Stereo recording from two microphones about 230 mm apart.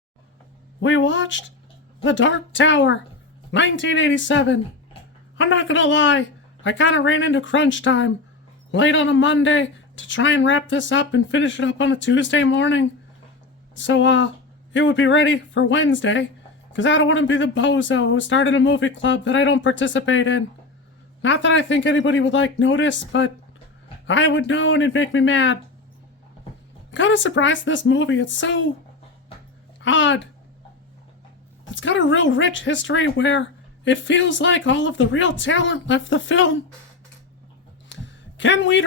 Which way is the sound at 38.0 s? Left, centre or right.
Left.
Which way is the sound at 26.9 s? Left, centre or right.
Left.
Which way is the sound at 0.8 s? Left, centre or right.
Left.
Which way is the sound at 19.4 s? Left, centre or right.
Left.